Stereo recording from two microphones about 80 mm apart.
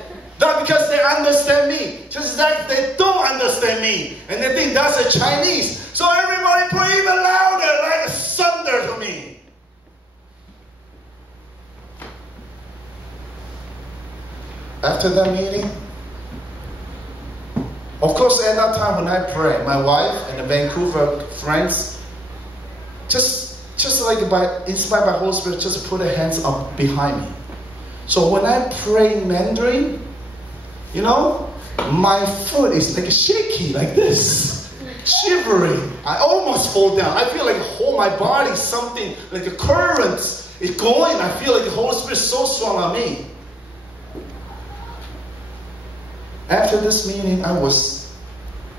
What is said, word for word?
Not because they understand me. Just like they don't understand me. And they think that's a Chinese. So everybody pray even louder, like thunder to me. After that meeting, of course at that time when I pray, my wife and the Vancouver friends, just, just like by, inspired by the Holy Spirit, just put their hands up behind me. So when I pray Mandarin, you know, my foot is like shaky, like this, shivering. I almost fall down. I feel like whole my body, something like a current is going. I feel like the Holy Spirit is so strong on me. After this meeting, I was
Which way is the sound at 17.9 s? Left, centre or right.
Centre.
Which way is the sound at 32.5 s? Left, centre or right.
Centre.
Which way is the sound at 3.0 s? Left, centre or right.
Centre.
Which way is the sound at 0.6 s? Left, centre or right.
Centre.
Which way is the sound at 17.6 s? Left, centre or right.
Right.